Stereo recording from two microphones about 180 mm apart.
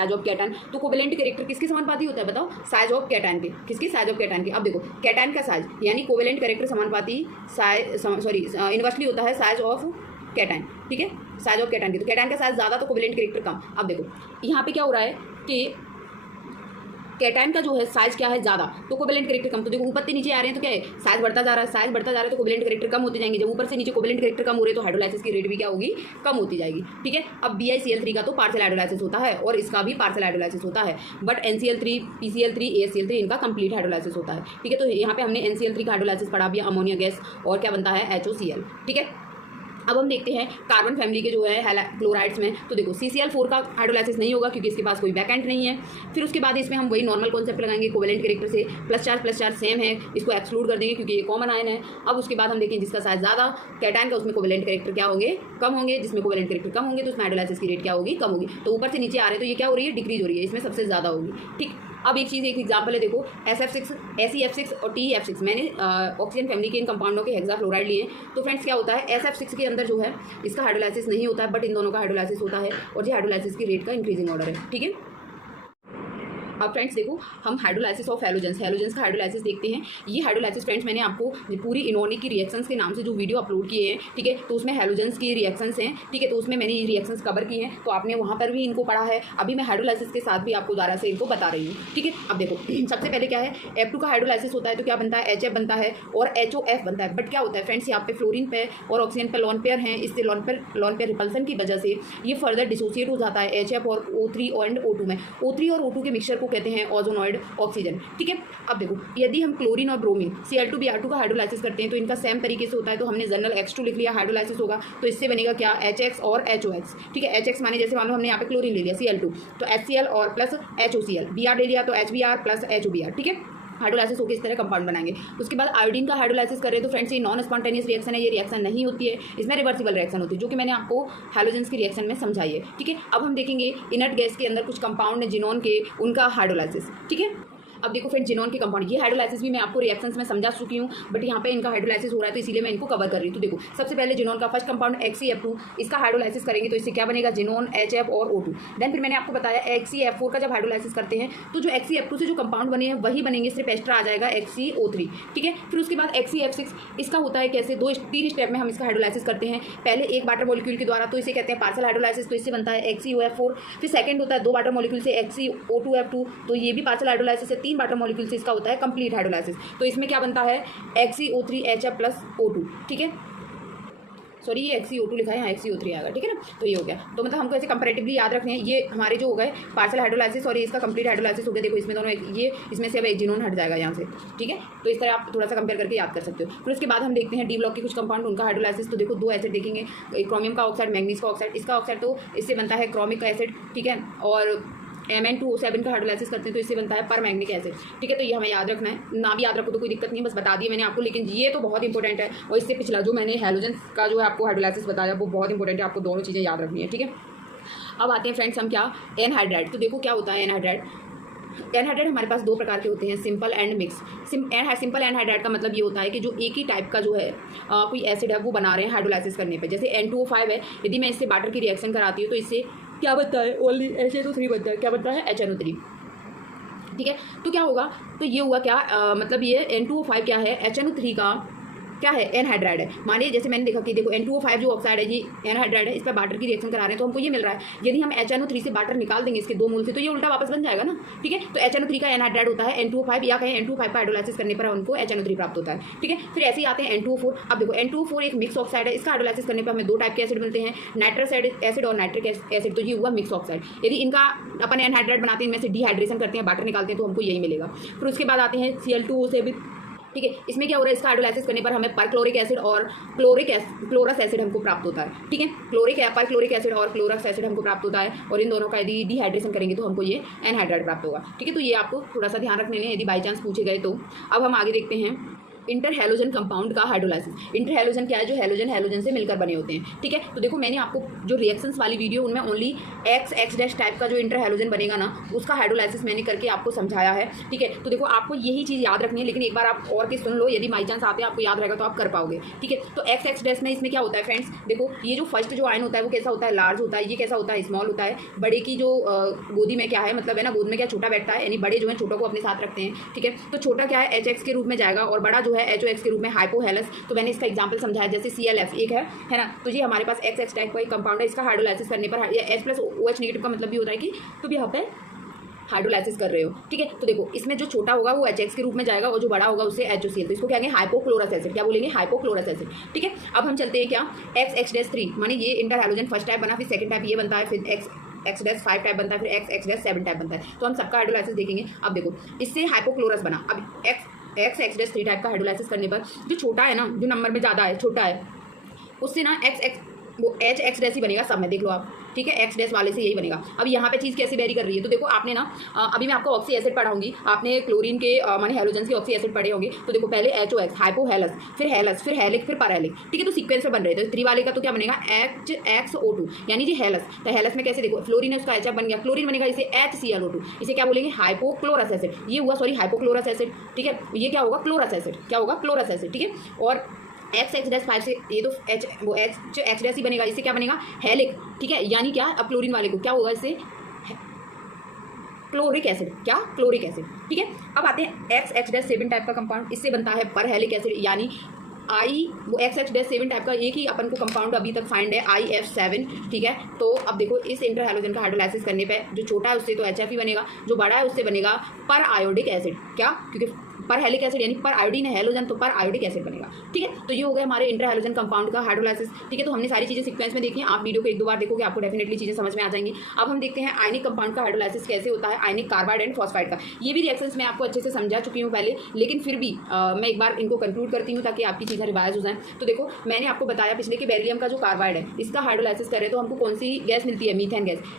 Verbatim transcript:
Size of cation. तो covalent character किसके समानुपाती होता है बताओ? साइज ऑफ कैटायन के। किसके? साइज ऑफ कैटायन के। अब देखो कैटायन का साइज यानी कोवेलेंट कैरेक्टर समानुपाती साइज सॉरी इनवर्सली होता है साइज ऑफ कैटायन। ठीक है, साइज ऑफ कैटायन के। तो कैटायन का साइज ज़्यादा तो कोवेलेंट कैरेक्टर कम। अब देखो यहाँ पे क्या हो रहा है कि कैटायन का जो है साइज क्या है ज़्यादा तो कोवेलेंट कैरेक्टर कम। तो देखो ऊपर से नीचे आ रहे हैं तो क्या है साइज बढ़ता जा रहा है, साइज बढ़ता जा रहा है तो कोवेलेंट कैरेक्टर कम होते जाएंगे। जब ऊपर से नीचे कोवेलेंट कैरेक्टर कम हो रहे तो हाइड्रोलाइसिस की रेट भी क्या होगी? कम होती जाएगी। ठीक है, अब B I C L three का तो पार्शियल हाइड्रोलाइसिस होता है और इसका भी पार्शियल हाइड्रोलाइसिस होता है, but N C L three, P C L three, A S C L three इनका कंप्लीट हाइड्रोलाइसिस होता है। ठीक है, तो यहाँ पे हमने एन सी एल थ्री का हाइड्रोलाइसिस पढ़ा भी अमोनिया गैस और क्या बनता है? H O C L. ठीक है, अब हम देखते हैं कार्बन फैमिली के जो है क्लोराइड्स में। तो देखो सी सी एल फोर का हाइड्रोलाइसिस नहीं होगा क्योंकि इसके पास कोई बैकेंट नहीं है। फिर उसके बाद इसमें हम वही नॉर्मल कॉन्सेप्ट लगाएंगे कोवेलेंट कैरेक्टर से, plus charge plus charge same है, इसको एक्सक्लूड कर देंगे क्योंकि ये कॉमन आयन है। अब उसके बाद हम देखें जिसका साइज ज़्यादा कैटायन का उसमें कोवेलेंट कैरेक्टर क्या होंगे? कम होंगे। जिसमें कोवेलेंट कैरेक्टर कम होंगे तो उसमें हाइड्रोलाइसिस की रेट क्या होगी? कम होगी। तो ऊपर से नीचे आ रहे तो ये क्या हो रही है? डिक्रीज हो रही है, इसमें सबसे ज़्यादा होगी। ठीक, अब एक चीज़ एक एग्जाम्पल है देखो S F six, S E F six और टी एफ सिक्स मैंने ऑक्सीजन फैमिली के इन कंपाउंडों के हेक्साफ्लोराइड लिए। तो फ्रेंड्स क्या होता है एस एफ सिक्स के अंदर जो है इसका हाइड्रोलाइसिस नहीं होता है, बट इन दोनों का हाइड्रोलाइसिस होता है और ये हाइड्रोलाइसिस की रेट का इंक्रीजिंग ऑर्डर है। ठीक है, अब फ्रेंड्स देखो हम हाइड्रोलाइसिस ऑफ हैलोजेंस हैलोजेंस का हाइड्रोलाइसिस देखते हैं। ये हाइड्रोलाइसिस फ्रेंड्स मैंने आपको पूरी इनऑर्गेनिक की रिएक्शंस के नाम से जो वीडियो अपलोड किए हैं, ठीक है, तो उसमें हैलोजेंस की रिएक्शंस हैं। ठीक है, तो उसमें मैंने ये रिएक्शंस कवर की हैं, तो आपने वहाँ पर भी इनको पढ़ा है। अभी मैं हाइड्रोलाइसिस के साथ भी आपको दोबारा से इनको बता रही हूँ। ठीक है, अब देखो सबसे पहले क्या है एफ टू का हाइड्रोलाइसिस होता है तो क्या बनता है? एच एफ बनता है और एच ओ एफ बनता है। बट क्या होता है फ्रेंड्स यहाँ पे फ्लोरीन पे और ऑक्सीजन पे लॉन पेयर हैं, इससे lone pair lone pair repulsion की वजह से ये फर्दर डिसोसिएट हो जाता है एच एफ और O three and O two में। ओ थ्री और ओ टू के मिक्सचर को कहते हैं ओजोनॉइड ऑक्सीजन। ठीक है, अब देखो यदि हम क्लोरीन और bromine C L to be are to का हाइड्रोलाइसिस करते हैं तो इनका सेम तरीके से होता है। तो हमने जनरल एक्स टू लिख लिया, हाइड्रोलाइसिस होगा तो इससे बनेगा क्या? एच एक्स और एच ओ एक्स। ठीक है, एच एक्स माने जैसे मान लो हमने यहाँ पे क्लोरीन ले लिया सी एल टू तो एच सी एल और plus H O C L, B are ले लिया तो H B are plus H O B are. ठीक है, हाइड्रोलाइसिस होकर इस तरह कंपाउंड बनाएंगे। उसके बाद आयोडीन का हाइड्रोलाइसिस कर रहे हैं तो फ्रेंड्स ये नॉन स्पॉन्टेनियस रिएक्शन है, ये रिएक्शन नहीं होती है, इसमें रिवर्सिबल रिएक्शन होती है जो कि मैंने आपको हैलोजेंस की रिएक्शन में समझाई है। ठीक है, अब हम देखेंगे इनर्ट गैस के अंदर कुछ कंपाउंड है जिनोन के, उनका हाइड्रोलाइसिस। ठीक है, अब देखो फ्रेंड्स जिनोन के कंपाउंड ये हाइड्रोलाइसिस भी मैं आपको रिएक्शंस में समझा चुकी हूँ, बट यहाँ पे इनका हाइड्रोलाइसिस हो रहा है तो इसीलिए मैं इनको कवर कर रही हूँ। तो देखो सबसे पहले जिनोन का first compound x C F two, इसका हाइड्रोलाइसिस करेंगे तो इससे क्या बनेगा? जिनोन, एच एफ और ओ टू। देन फिर मैंने आपको बताया एक्स सी एफ फोर का जब हाइड्रोलाइसिस करते हैं तो जो एक्स सी एफ टू से जो कंपाउंड बने हैं वही बनेंगे, सिर्फ एक्स्ट्रा आ जाएगा एक्स सी ओ थ्री। ठीक है, फिर उसके बाद एक्स सी एफ सिक्स, इसका होता है कैसे? दो तीन स्टेप में हम इसका हाइड्रोलाइसिस करते हैं। पहले एक वाटर मॉलिक्यूल के द्वारा तो इसे कहते हैं पार्शियल हाइड्रोलाइसिस, तो इससे बनता है एक्स सी ओ एफ फोर। फिर सेकंड होता है दो वाटर मॉलिक्यूल से एक्स सी ओ टू एफ टू, तो ये भी पार्शियल हाइड्रोलाइसिस है। तीन वाटर मॉलिक्यूल से होता है कंप्लीट हाइड्रोलाइसिस, तो इसमें क्या बनता है? एक्स सी O three H F plus O two. ठीक है, सॉरी ये एक्स सी ओ टू लिखा है, यहाँ एक्स सी ओ थ्री आएगा। ठीक है ना, तो ये हो गया। तो मतलब हमको ऐसे कंपैरेटिवली याद रखने हैं, ये हमारे जो हो गए पार्शियल हाइड्रोलाइसिस और ये इसका कंप्लीट हाइड्रोलाइसिस हो गया। देखो इसमें दोनों ये इसमें से अब एक जिनोन हट जाएगा यहाँ से। ठीक है, तो इस तरह आप थोड़ा सा कंपेयर करके याद कर सकते हो। फिर उसके बाद हम देखते हैं डी ब्लॉक के कुछ कंपाउंड, उनका हाइड्रोलाइसिस। तो देखो दो एसिड देखेंगे, क्रोमियम का ऑक्साइड, मैग्नीज का ऑक्साइड। इसका ऑक्साइड तो इससे बनता है क्रोमिक एसिड। ठीक है, और M N two O seven का हाइड्रोलाइसिस करते हैं तो इससे बनता है पर मैग्निक एसिड। ठीक है, तो ये हमें याद रखना है, ना भी याद रखो तो कोई दिक्कत नहीं, बस बता दिए मैंने आपको, लेकिन ये तो बहुत इंपॉर्टेंट है। और इससे पिछला जो मैंने हैलोजेंस का जो है आपको हाइड्रोलाइसिस बताया वो बहुत इंपॉर्टेंट है, आपको दोनों चीज़ें याद रखनी है। ठीक है, अब आते हैं फ्रेंड्स हम क्या एनहाइड्राइड। तो देखो क्या होता है एनहाइड्राइड। एनहाइड्राइड हमारे पास दो प्रकार के होते हैं, simple and mix. Simple anhydride का मतलब ये होता है कि जो एक ही टाइप का जो है आ, कोई एसिड है वो बना रहे हैं हाइड्रोलाइसिस करने पे। जैसे एन टू ओ फाइव है, यदि मैं इससे वाटर की रिएक्शन कराती हूँ तो इससे क्या बनता है? Only H N O three बनता है। क्या बनता है? H N O three. ठीक है। तो क्या होगा, तो ये हुआ क्या, आ, मतलब ये एन टू ओ फाइव क्या है, एच एन ओ थ्री का क्या है, एनहाइड्राइड है। मानिए जैसे मैंने देखा कि देखो एन टू ओ फाइव जो ऑक्साइड है ये एनहाइड्राइड है, इस पर वाटर की रिएक्शन करा रहे हैं तो हमको ये मिल रहा है। यदि हम एच एन ओ थ्री से वाटर निकाल देंगे इसके दो मूल से तो ये उल्टा वापस बन जाएगा ना। ठीक है, तो एच एन ओ थ्री का एनहाइड्राइड होता है एन टू ओ फाइव, या कहें एन टू ओ फाइव का हाइड्रोलाइसिस करने पर हमको एच एन ओ थ्री प्राप्त होता है। ठीक है, फिर ऐसे ही आते हैं एन टू ओ फोर। अब देखो एन टू ओ फोर एक मिक्स ऑक्साइड है, इसका हाइड्रोलाइसिस करने पर हमें दो टाइप के एसिड मिलते हैं, नाइट्रस एसिड और नाइट्रिक एसिड। तो ये हुआ मिक्स ऑक्साइड। यदि इनका अपन एनहाइड्राइड बनाते हैं, इनमें से डिहाइड्रेशन करते हैं, वाटर निकालते हैं तो हमको यही मिलेगा। फिर उसके बाद आते हैं सी एल टू ओ से भी। ठीक है, इसमें क्या हो रहा है, इसका हाइड्रोलाइसिस करने पर हमें परक्लोरिक एसिड और क्लोरिक क्लोरस एसिड हमको प्राप्त होता है। ठीक है, क्लोरिक परक्लोरिक एसिड और क्लोरस एसिड हमको प्राप्त होता है, और इन दोनों का यदि डिहाइड्रेशन करेंगे तो हमको ये एनहाइड्राइड प्राप्त होगा। ठीक है, तो ये आपको थोड़ा सा ध्यान रखने में यदि बाई चांस पूछे गए तो। अब हम आगे देखते हैं इंटर हैलोजन कंपाउंड का हाइड्रोलाइसिस। इंटर हैलोजन क्या है, जो हैलोजन हैलोजन से मिलकर बने होते हैं। ठीक है, तो देखो मैंने आपको जो रिएक्शंस वाली वीडियो उनमें only x x dash type का जो इंटर हैलोजन बनेगा ना उसका हाइड्रोलाइसिस मैंने करके आपको समझाया है। ठीक है, तो देखो आपको यही चीज़ याद रखनी है, लेकिन एक बार आप और के सुन लो, यदि बाई चांस आते हैं आपको याद रहेगा तो आप कर पाओगे। ठीक है, तो एक्स एक्स डैश में इसमें क्या होता है फ्रेंड्स, देखो ये जो फर्स्ट जो आयन होता है वो कैसा होता है, लार्ज होता है। ये कैसा होता है, स्मॉल होता है। बड़े की जो गोदी में क्या है, मतलब है ना गोद में क्या छोटा बैठता है, यानी बड़े जो है छोटा को अपने साथ रखते हैं। ठीक है, तो छोटा क्या है एच एक्स के रूप में जाएगा और बड़ा जो है एच ओ एक्स के रूप में हाइपोहेलस। तो मैंने इसका एग्जांपल समझाया, जैसे सी एल एफ एक है है ना, तो ये हमारे पास एक्स एक्स टाइप का एक कंपाउंड है, इसका हाइड्रोलाइसिस करने पर H plus O H negative का मतलब भी होता है कि तो भी यहाँ पे हाइड्रोलाइसिस कर रहे हो। ठीक है, तो देखो इसमें जो छोटा होगा वो एच एक्स के रूप में जाएगा और जो बड़ा होगा उससे एच ओ सी एल। तो इसको क्या कहेंगे, हाइपोक्लोरस एसिड। क्या बोलेंगे, हाइपोक्लोरस एसिड। ठीक है, अब हम चलते हैं क्या, एक्स एक्स डैश थ्री, माने ये इंटर हैलोजन फर्स्ट टाइप बना, फिर सेकंड टाइप ये बनता है, फिर x x dash five type बनता है, फिर x x dash seven type बनता है। तो हम सबका हाइड्रोलाइसिस देखेंगे। अब देखो इससे हाइपोक्लोरस बना, अब x x x dash three type का हाइड्रोलाइसिस करने पर जो छोटा है ना, जो नंबर में ज़्यादा है छोटा है, उससे ना एक्स एक्स वो एच एक्स डैश ही बनेगा सब में, देख लो आप। ठीक है, एक्स डैश वाले से यही बनेगा। अब यहाँ पे चीज़ कैसे वेरी कर रही है, तो देखो आपने ना अभी मैं आपको ऑक्सी एसिड पढ़ाऊंगी, आपने क्लोरीन के माने हैलोजन के ऑक्सी एसिड पढ़े होंगे। तो देखो पहले एच ओ एक्स हाइपोहेलस, फिर हेलस, फिर हेलिक, फिर पैराहेलिक। ठीक है, तो सीक्वेंस में बन रहे थे। तो थ्री वाले का तो क्या बनेगा, एच एक्स ओ टू, यानी जी हेलस। तो हेलस में कैसे देखो फ्लोरीन है उसका एच एफ बन गया, क्लोरीन बनेगा इसे H C L O two, इसे क्या बोलेंगे, हाइपोक्लोरस एसिड। ये हुआ सॉरी हाइपोक्लोरस एसिड। ठीक है, ये क्या होगा, क्लोरस एसिड। क्या होगा, क्लोरस एसिड। ठीक है, और एक्स एक्स डैश फाइव से ये तो एच वो एच एक्स डैश ही बनेगा, इससे क्या बनेगा, हेलिक। ठीक है, यानी क्या, अब क्लोरीन वाले को क्या होगा, इससे क्लोरिक एसिड। क्या, क्लोरिक एसिड। ठीक है, अब आते हैं x x dash seven type का कंपाउंड, इससे बनता है परहेलिक एसिड, यानी आई वो x x dash seven type का एक ही अपन को कंपाउंड अभी तक फाइंड है, आई एफ सेवन। ठीक है, तो अब देखो इस इंटर हैलोजन का हाइड्रोलाइसिस करने पे जो छोटा है उससे तो एच एफ ही बनेगा, जो बड़ा है उससे बनेगा पर आयोडिक एसिड। क्या, क्योंकि पर हेलिक एसिड यानी पर आयोडीन है हैलोजन, तो पर आयोडिक एसिड बनेगा। ठीक है, तो ये हो गया हमारे इंटर हैलोजन कंपाउंड का हाइड्रोलाइसिस। ठीक है, तो हमने सारी चीज़ें सीक्वेंस में देखी हैं, आप वीडियो को एक दो बार देखोगे आपको डेफिनेटली चीज़ें समझ में आ जाएंगी। अब हम देखते हैं आयनिक कंपाउंड का हाइड्रोलाइसिस कैसे होता है, आयनिक कार्बाइड एंड फॉस्फाइड का। ये भी रिएक्शंस मैं आपको अच्छे से समझा चुकी हूँ पहले, लेकिन फिर भी आ, मैं एक बार इनको कंक्लूड करती हूँ ताकि आपकी चीज़ें रिवाइज हो जाएँ। तो देखो मैंने आपको बताया पिछले कि बेरिलियम का जो कार्बाइड है इसका हाइड्रोलाइसिस करें तो हमको कौन सी गैस मिलती है, मीथेन गैस।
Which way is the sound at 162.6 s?
50° right (ahead or behind).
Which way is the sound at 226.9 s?
35° right (ahead or behind).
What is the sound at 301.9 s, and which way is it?
A woman's voice, 45° right (ahead or behind).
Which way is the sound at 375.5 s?
35° right (ahead or behind).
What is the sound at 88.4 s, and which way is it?
A woman's voice, 35° right (ahead or behind).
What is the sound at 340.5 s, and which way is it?
A woman's voice, 45° right (ahead or behind).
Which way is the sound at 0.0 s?
30° right (ahead or behind).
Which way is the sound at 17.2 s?
35° right (ahead or behind).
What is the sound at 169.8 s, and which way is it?
A woman's voice, 35° right (ahead or behind).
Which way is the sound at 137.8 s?
40° right (ahead or behind).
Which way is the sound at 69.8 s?
45° right (ahead or behind).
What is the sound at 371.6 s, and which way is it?
A woman's voice, 35° right (ahead or behind).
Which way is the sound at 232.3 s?
40° right (ahead or behind).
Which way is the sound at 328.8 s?
40° right (ahead or behind).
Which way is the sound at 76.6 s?
40° right (ahead or behind).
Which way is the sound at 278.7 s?
40° right (ahead or behind).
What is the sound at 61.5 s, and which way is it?
A woman's voice, 30° right (ahead or behind).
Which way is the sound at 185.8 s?
40° right (ahead or behind).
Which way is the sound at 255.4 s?
35° right (ahead or behind).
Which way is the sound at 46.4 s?
45° right (ahead or behind).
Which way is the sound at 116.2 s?
40° right (ahead or behind).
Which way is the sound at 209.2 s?
30° right (ahead or behind).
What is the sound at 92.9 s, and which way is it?
A woman's voice, 40° right (ahead or behind).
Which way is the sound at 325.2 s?
45° right (ahead or behind).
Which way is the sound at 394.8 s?
40° right (ahead or behind).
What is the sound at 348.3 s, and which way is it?
A woman's voice, 30° right (ahead or behind).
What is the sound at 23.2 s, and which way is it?
A woman's voice, 35° right (ahead or behind).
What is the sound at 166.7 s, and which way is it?
A woman's voice, 50° right (ahead or behind).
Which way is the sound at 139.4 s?
30° right (ahead or behind).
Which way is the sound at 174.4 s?
40° right (ahead or behind).